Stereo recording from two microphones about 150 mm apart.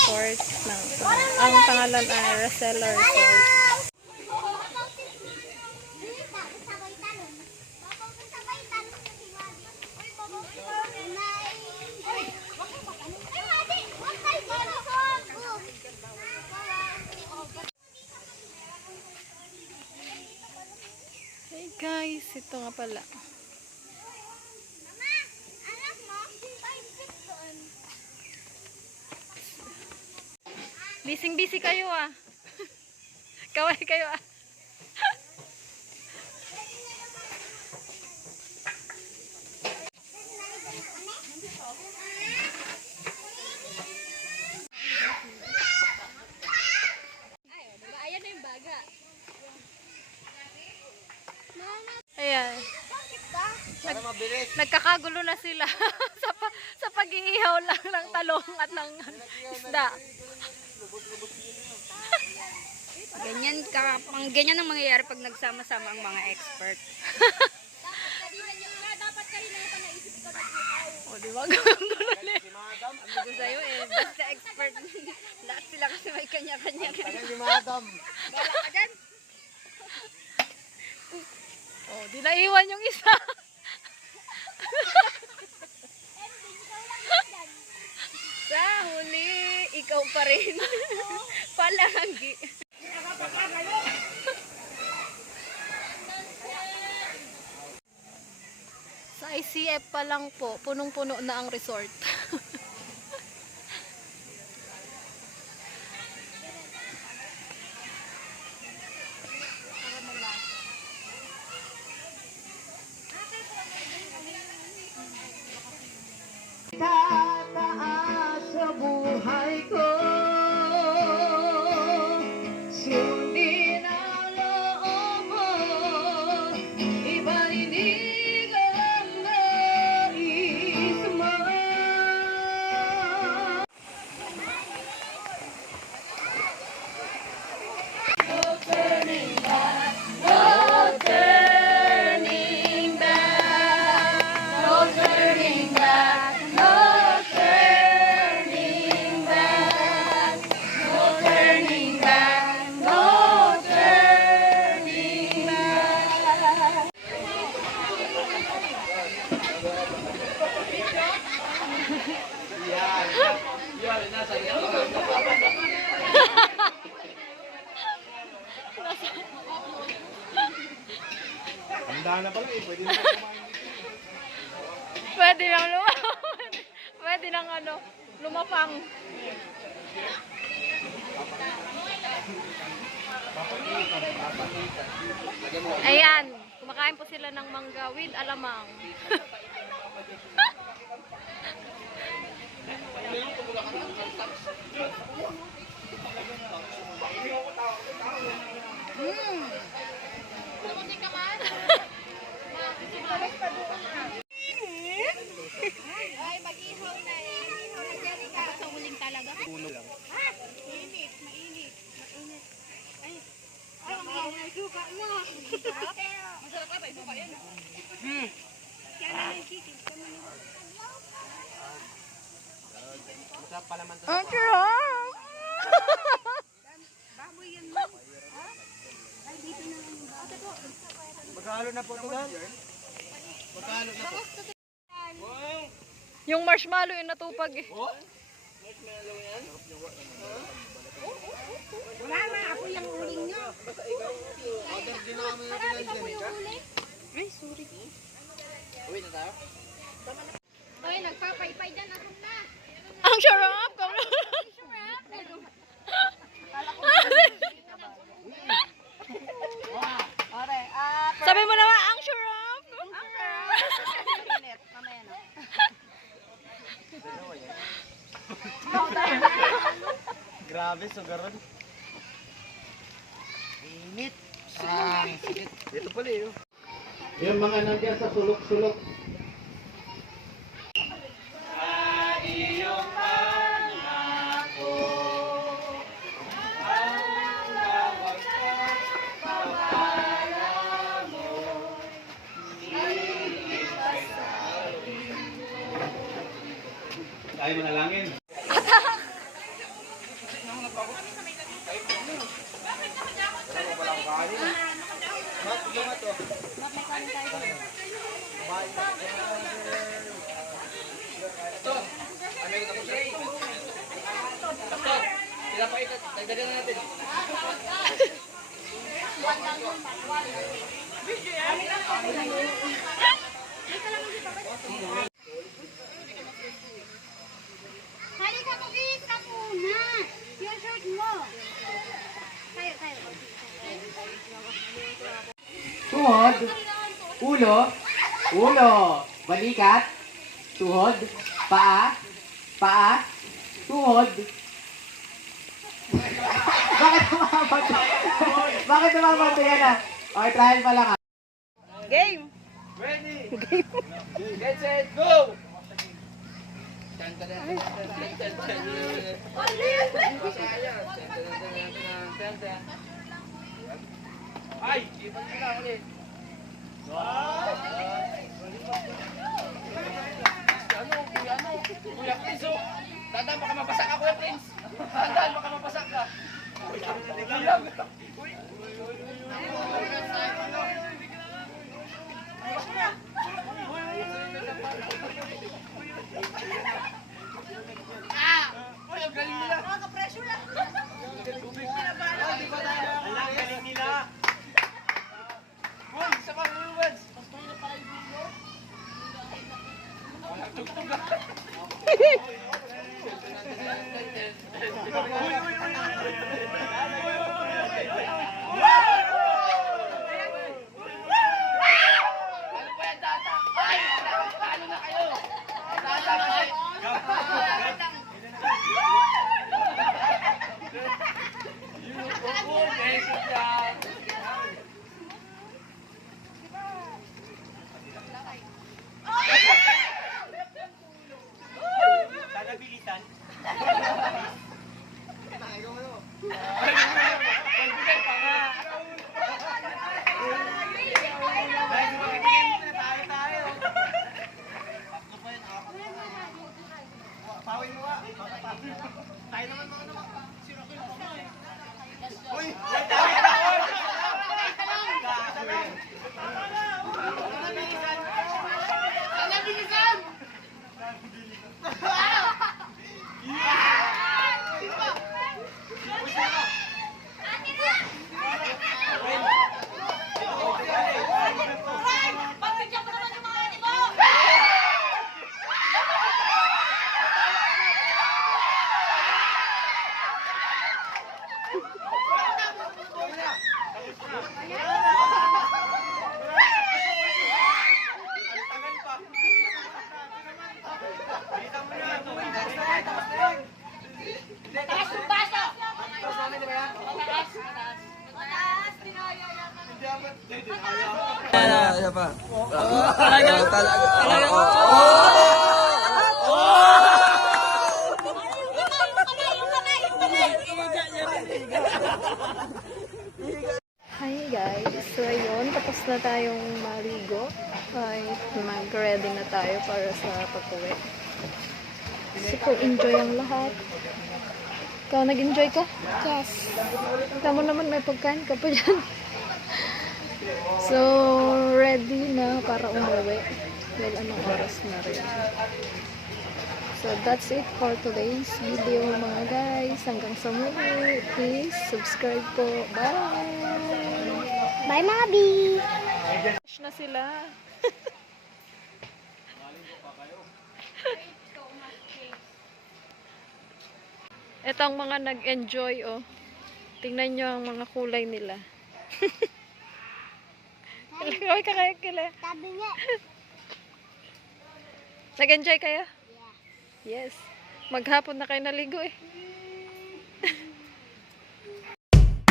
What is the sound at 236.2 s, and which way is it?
Speech, 10° left (ahead or behind).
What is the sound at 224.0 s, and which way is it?
Wail, 20° left (ahead or behind).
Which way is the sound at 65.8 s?
30° right (ahead or behind).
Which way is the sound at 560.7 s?
15° left (ahead or behind).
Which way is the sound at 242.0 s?
10° right (ahead or behind).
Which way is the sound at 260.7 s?
30° left (ahead or behind).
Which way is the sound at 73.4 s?
35° right (ahead or behind).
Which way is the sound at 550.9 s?
Centre (ahead or behind).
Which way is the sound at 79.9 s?
25° left (ahead or behind).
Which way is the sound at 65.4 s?
40° right (ahead or behind).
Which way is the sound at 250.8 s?
70° right (ahead or behind).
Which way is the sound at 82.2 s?
30° left (ahead or behind).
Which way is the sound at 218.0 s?
15° left (ahead or behind).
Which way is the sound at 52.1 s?
15° left (ahead or behind).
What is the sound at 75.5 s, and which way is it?
Snake, 25° right (ahead or behind).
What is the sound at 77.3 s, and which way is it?
Snake, 25° left (ahead or behind).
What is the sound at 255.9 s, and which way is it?
Hiccup, 35° left (ahead or behind).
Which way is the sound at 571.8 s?
Centre (ahead or behind).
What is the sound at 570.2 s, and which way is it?
Speech, 20° left (ahead or behind).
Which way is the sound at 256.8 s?
35° left (ahead or behind).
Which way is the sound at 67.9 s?
30° left (ahead or behind).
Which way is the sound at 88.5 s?
45° right (ahead or behind).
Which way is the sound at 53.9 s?
15° left (ahead or behind).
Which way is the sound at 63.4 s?
60° right (ahead or behind).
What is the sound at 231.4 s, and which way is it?
Speech, 5° left (ahead or behind).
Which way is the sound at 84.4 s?
30° left (ahead or behind).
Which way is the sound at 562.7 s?
10° left (ahead or behind).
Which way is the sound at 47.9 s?
90° right.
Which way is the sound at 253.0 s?
45° left (ahead or behind).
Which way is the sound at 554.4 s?
15° left (ahead or behind).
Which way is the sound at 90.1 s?
40° right (ahead or behind).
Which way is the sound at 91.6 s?
40° right (ahead or behind).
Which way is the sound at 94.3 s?
10° right (ahead or behind).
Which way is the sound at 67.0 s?
25° left (ahead or behind).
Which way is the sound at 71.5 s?
35° left (ahead or behind).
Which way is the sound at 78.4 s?
30° left (ahead or behind).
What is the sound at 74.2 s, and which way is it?
Snake, 40° right (ahead or behind).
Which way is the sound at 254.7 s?
30° left (ahead or behind).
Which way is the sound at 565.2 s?
15° left (ahead or behind).